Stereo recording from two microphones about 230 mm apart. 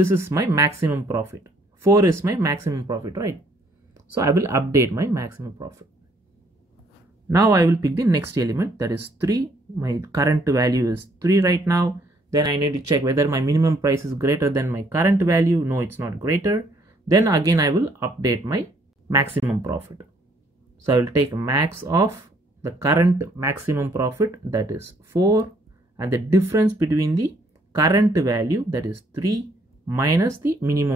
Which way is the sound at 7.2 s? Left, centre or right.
Centre.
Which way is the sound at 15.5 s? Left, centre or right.
Centre.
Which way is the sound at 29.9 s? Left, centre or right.
Centre.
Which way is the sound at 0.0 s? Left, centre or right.
Centre.